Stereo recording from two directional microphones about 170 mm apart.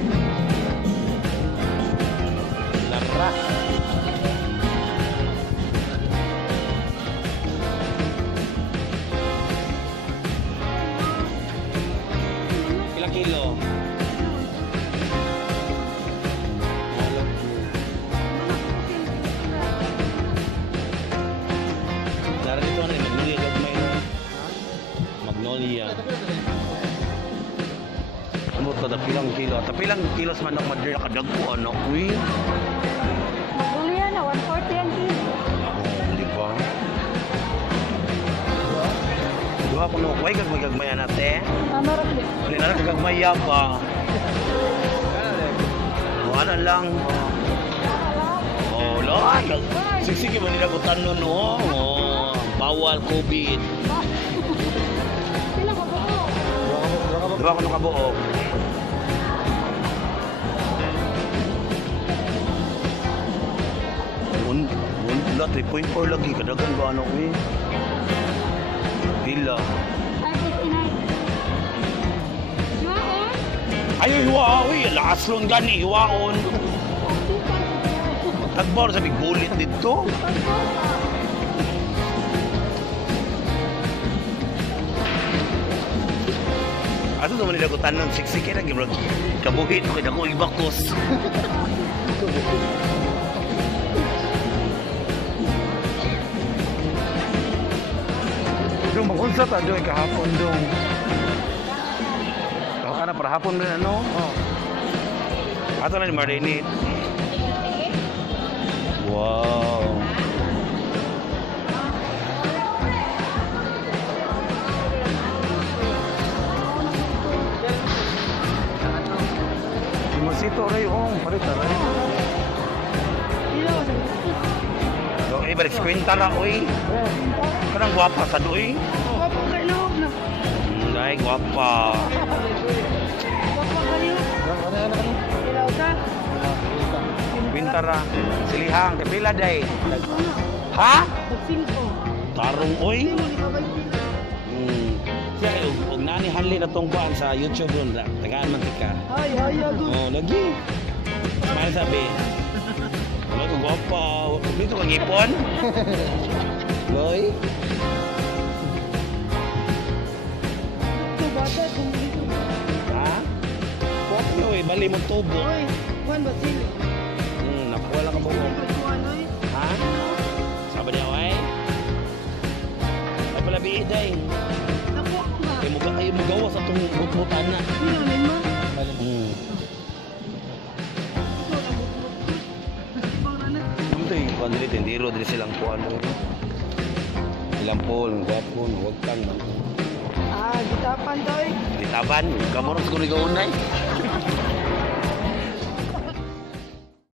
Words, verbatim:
La raja. Kilo. Dari ito na magnolia gagmay na. Magnolia. Amo to da pilang kilo. Ta pilang kilos manok madre kadagko ano uy. Magnolia na one forty ang kilo. Oh, di ba? Duha ko no way kag magagmay nate. Ano ra kli? Ni na kagagmay pa. Wala lang. Oh, la. Sigsige man nila ko tanon no. Oh, bawal COVID. Sila ko buo. Duha ko no kabuo. Mun, mun la three point four lagi kadagan ba ano ko eh. Pila. Ayo hiwaoy, laslon gani hiwaon. Tagbor sa bigulit dito. Ato naman nila ko tanon siksike na gimrag kabuhit ko dako ibakos. Dong magunsa ta doy kahapon dong. Kana para hapon na ano? Oh. Ato na ni marinate. Wow. Masito ray ong parita ray. So, ibalik kwenta na oy. Kanang gwapa sa doy. Gwapa kay loob na. Ay, gwapa. Bintara, silihang, kapila day. Ha? Tarong oy. Hmm. Siya kayo, huwag nani hanli na tungkuan sa YouTube doon. Tagaan mantika. Ay, ay, ay. Oh, lagi. Smile sabi. Wala ko gwapa. Dito kang ipon. Loy. Ha? Kopyo eh, bali mo tubo. Oy, Juan Basil. Hmm, nakuha lang ka po. Ha? Sabi niya, ay? Ay pala biida eh. Nakuha ko ba? Ay mo gawa sa itong butbutan na. Hinamin mo? Hmm. Ito eh, kung dito, hindi ro, dito silang po ano. Silang po, guwapo, huwag kang. Ah, ditapan daw eh. Ditapan? Kamu harus kuligaunay.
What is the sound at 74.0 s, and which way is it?
Speech, 35° right (ahead or behind).